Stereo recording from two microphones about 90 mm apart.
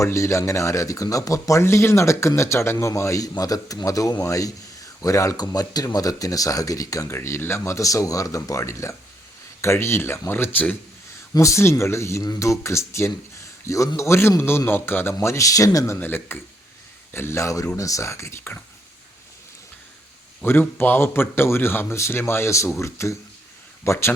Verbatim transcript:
പള്ളിയിൽ അങ്ങനെ ആരാധിക്കുന്നു. അപ്പോൾ പള്ളിയിൽ നടക്കുന്ന ചടങ്ങുമായി മത മതവുമായി ഒരാൾക്ക് മറ്റൊരു മതത്തിന് സഹകരിക്കാൻ കഴിയില്ല. മതസൗഹാർദ്ദം പാടില്ല, കഴിയില്ല. മറിച്ച് മുസ്ലിങ്ങൾ, ഹിന്ദു, ക്രിസ്ത്യൻ ഒന്നും ഒന്നും നോക്കാതെ മനുഷ്യൻ എന്ന നിലക്ക് എല്ലാവരോടും സഹകരിക്കണം. ഒരു പാവപ്പെട്ട ഒരു മുസ്ലിമായ സുഹൃത്ത് ഭക്ഷണം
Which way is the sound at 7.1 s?
25° left (ahead or behind).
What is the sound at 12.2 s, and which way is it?
A man's voice, 35° left (ahead or behind).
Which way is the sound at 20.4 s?
25° left (ahead or behind).